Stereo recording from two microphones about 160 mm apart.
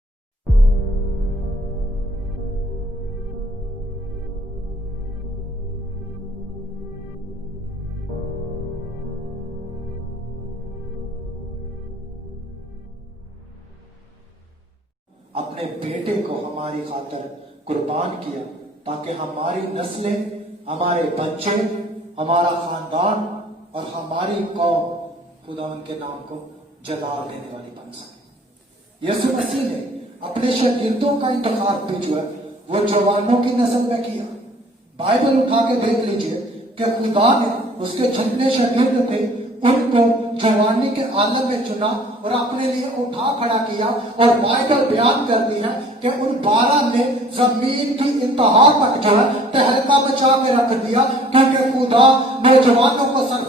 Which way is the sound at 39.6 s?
35° right (ahead or behind).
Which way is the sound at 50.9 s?
35° right (ahead or behind).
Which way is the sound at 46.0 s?
35° right (ahead or behind).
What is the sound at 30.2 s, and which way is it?
A man's voice, 35° right (ahead or behind).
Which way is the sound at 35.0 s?
35° right (ahead or behind).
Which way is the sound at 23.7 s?
35° right (ahead or behind).